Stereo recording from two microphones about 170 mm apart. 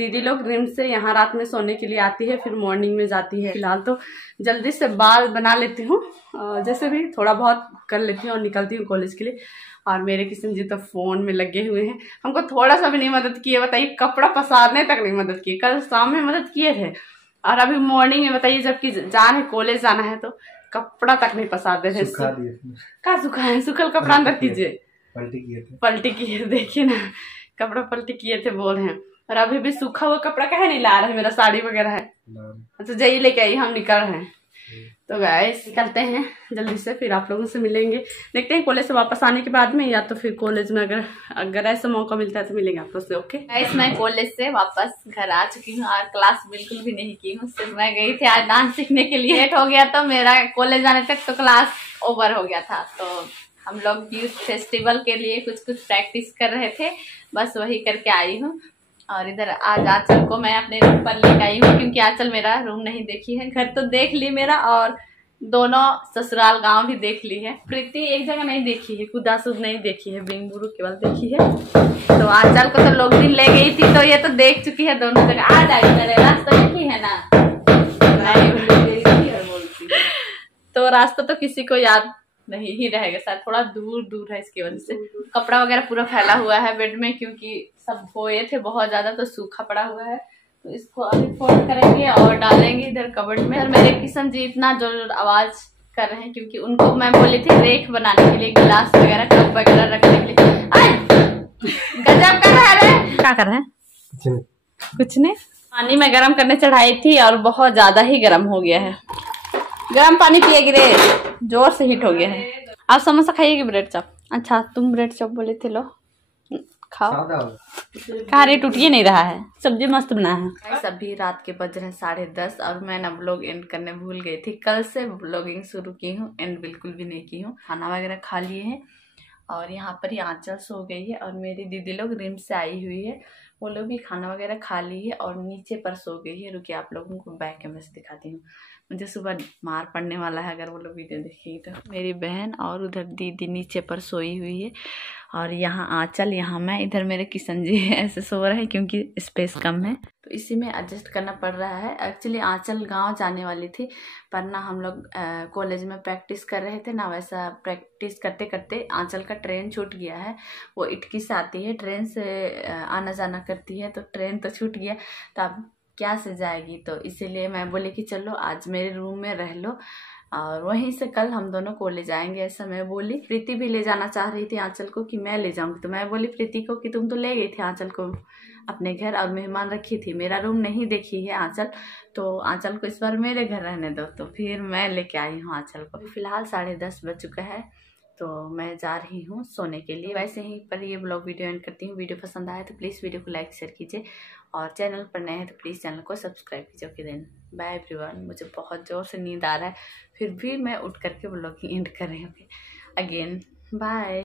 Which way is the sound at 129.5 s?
5° right (ahead or behind).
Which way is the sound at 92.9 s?
10° right (ahead or behind).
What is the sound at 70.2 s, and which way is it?
A woman's voice, 20° left (ahead or behind).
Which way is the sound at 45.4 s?
10° left (ahead or behind).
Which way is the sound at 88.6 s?
10° left (ahead or behind).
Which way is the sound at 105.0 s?
15° right (ahead or behind).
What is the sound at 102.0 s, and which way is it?
Speech, 15° left (ahead or behind).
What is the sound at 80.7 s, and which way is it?
A woman's voice, 5° left (ahead or behind).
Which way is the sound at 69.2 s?
10° left (ahead or behind).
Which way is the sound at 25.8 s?
15° left (ahead or behind).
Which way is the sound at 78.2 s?
15° left (ahead or behind).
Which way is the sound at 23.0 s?
15° left (ahead or behind).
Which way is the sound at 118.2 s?
Centre (ahead or behind).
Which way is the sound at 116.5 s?
5° right (ahead or behind).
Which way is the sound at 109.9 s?
20° right (ahead or behind).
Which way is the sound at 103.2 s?
10° right (ahead or behind).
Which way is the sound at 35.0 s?
15° left (ahead or behind).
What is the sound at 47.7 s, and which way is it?
Speech, 10° left (ahead or behind).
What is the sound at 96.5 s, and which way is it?
Speech, 15° left (ahead or behind).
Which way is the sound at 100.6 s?
15° left (ahead or behind).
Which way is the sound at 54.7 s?
10° left (ahead or behind).